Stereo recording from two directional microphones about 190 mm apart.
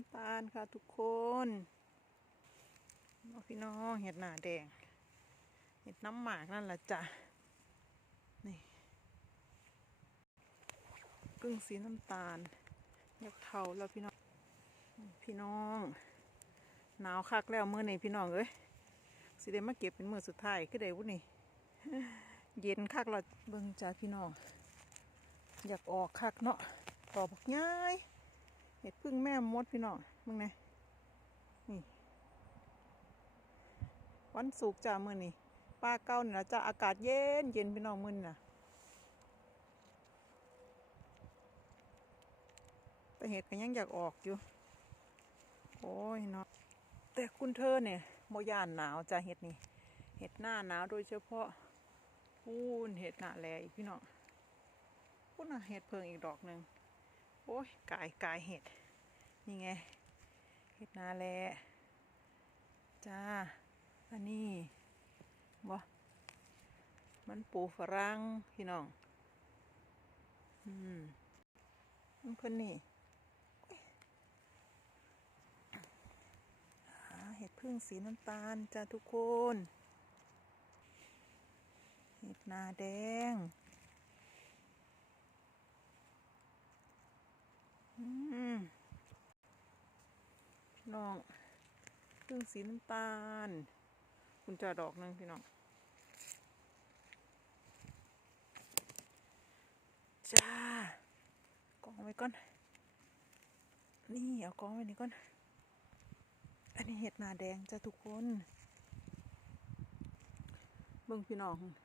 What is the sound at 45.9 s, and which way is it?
Speech, 10° left (ahead or behind).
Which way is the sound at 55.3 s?
Centre (ahead or behind).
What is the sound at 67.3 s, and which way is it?
Speech, 5° left (ahead or behind).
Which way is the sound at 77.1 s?
10° left (ahead or behind).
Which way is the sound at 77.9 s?
10° left (ahead or behind).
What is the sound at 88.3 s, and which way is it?
Speech, 10° left (ahead or behind).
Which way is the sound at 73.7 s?
15° left (ahead or behind).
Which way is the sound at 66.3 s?
15° left (ahead or behind).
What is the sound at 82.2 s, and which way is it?
Speech, 10° left (ahead or behind).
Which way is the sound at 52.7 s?
5° left (ahead or behind).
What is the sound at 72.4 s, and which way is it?
Speech, 15° left (ahead or behind).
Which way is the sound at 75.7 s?
15° left (ahead or behind).